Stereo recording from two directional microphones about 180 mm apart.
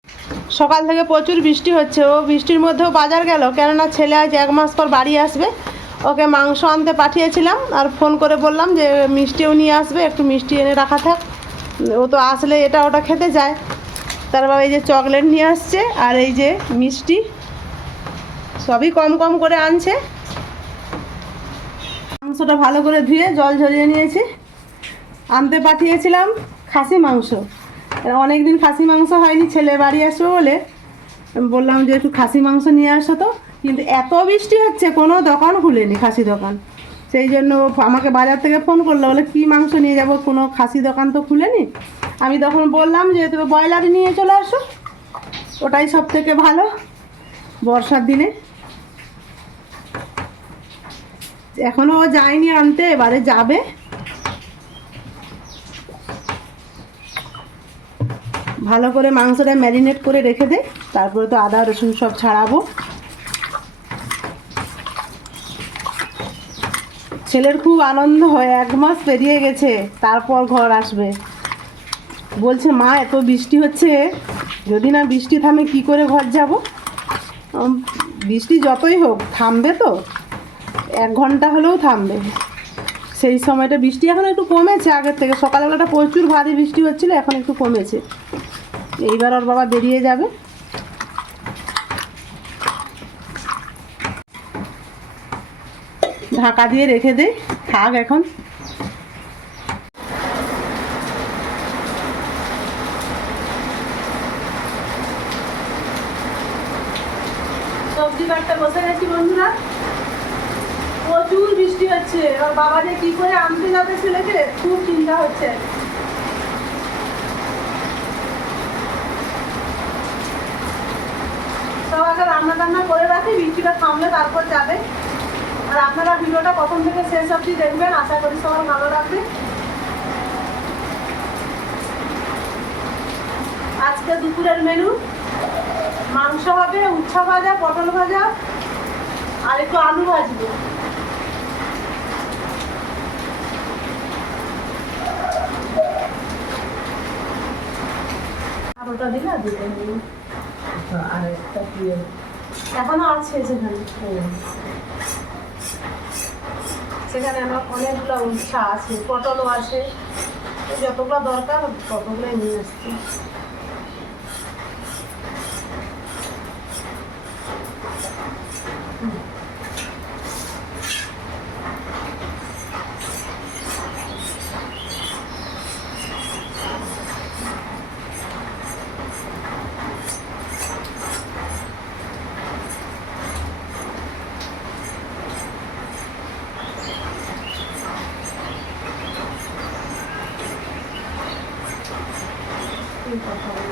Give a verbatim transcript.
সকাল থেকে প্রচুর বৃষ্টি হচ্ছে, ও বৃষ্টির মধ্যেও বাজার গেল, কেননা ছেলে আজ এক মাস পর বাড়ি আসবে। ওকে মাংস আনতে পাঠিয়েছিলাম আর ফোন করে বললাম যে মিষ্টিও নিয়ে আসবে, একটু মিষ্টি এনে রাখা থাক, ও তো আসলে এটা ওটা খেতে যায়। তারপর এই যে চকলেট নিয়ে আসছে আর এই যে মিষ্টি, সবই কম কম করে আনছে। মাংসটা ভালো করে ধুয়ে জল ঝরিয়ে নিয়েছি। আনতে পাঠিয়েছিলাম খাসি মাংস, অনেক দিন খাসি মাংস হয়নি, ছেলে বাড়ি আসবে বলে বললাম যে একটু খাসি মাংস নিয়ে আসো তো, কিন্তু এত বৃষ্টি হচ্ছে কোনো দোকান খুলেনি খাসি দোকান, সেই জন্য আমাকে বাজার থেকে ফোন করলো, বলে কী মাংস নিয়ে যাব, কোনো খাসি দোকান তো খুলেনি। আমি তখন বললাম যে তুমি ব্রয়লারই নিয়ে চলে আসো, ওটাই সব থেকে ভালো বর্ষার দিনে। এখনও ও যায়নি আনতে, এবারে যাবে। ভালো করে মাংসটা ম্যারিনেট করে রেখে দে, তারপরে তো আদা রসুন সব ছাড়াবো। ছেলের খুব আনন্দ হয়, এক মাস পেরিয়ে গেছে তারপর ঘর আসবে। বলছে মা এত বৃষ্টি হচ্ছে, যদি না বৃষ্টি থামে কি করে ঘর যাব। বৃষ্টি যতই হোক থামবে তো, এক ঘন্টা হলেও থামবে। সেই সময়টা বৃষ্টি এখন একটু কমেছে আগের থেকে, সকালবেলাটা প্রচুর ভারী বৃষ্টি হচ্ছিলো, এখন একটু কমেছে। এইবার ওর বাবা বেরিয়ে যাবে। ঢাকা দিয়ে রেখে দে, থাক এখন। সবজি কাটতে বসে গেছি বন্ধুরা, প্রচুর বৃষ্টি হচ্ছে, ওর বাবা যে কি করে আনতে যাবে ছেলেকে খুব চিন্তা হচ্ছে। সব আগে রান্না টান্না করে রাখি, বৃষ্টিটা থামলে তারপর যাবে। আর আপনারা ভিডিওটা প্রথম থেকে শেষ অবধি দেখবেন, আশা করি সবার ভালো লাগবে। আজকে দুপুরের মেনু মাংস হবে, উচ্ছা ভাজা, পটল ভাজা আর একটু আলু ভাজবো। আর ওটা দিলে আর একটা এখনো আছে সেখানে, সেখানে আমার অনেকগুলো উচ্ছা আছে, পটলও আছে, যতগুলো দরকার ততগুলোই নিয়ে আসছি। কথা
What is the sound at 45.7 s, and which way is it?
Speech, 30° right (ahead or behind).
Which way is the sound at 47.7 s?
45° right (ahead or behind).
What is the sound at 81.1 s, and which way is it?
Speech, 30° right (ahead or behind).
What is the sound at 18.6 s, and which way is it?
A woman's voice, centre (ahead or behind).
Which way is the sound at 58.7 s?
40° right (ahead or behind).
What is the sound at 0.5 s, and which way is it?
A woman's voice, 5° left (ahead or behind).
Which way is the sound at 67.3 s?
30° right (ahead or behind).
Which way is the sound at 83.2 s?
25° right (ahead or behind).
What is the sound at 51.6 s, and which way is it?
A woman's voice, 45° right (ahead or behind).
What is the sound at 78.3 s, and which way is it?
Speech, 30° right (ahead or behind).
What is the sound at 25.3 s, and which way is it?
Speech, 35° right (ahead or behind).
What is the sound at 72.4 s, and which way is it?
Speech, 25° right (ahead or behind).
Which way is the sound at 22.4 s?
30° right (ahead or behind).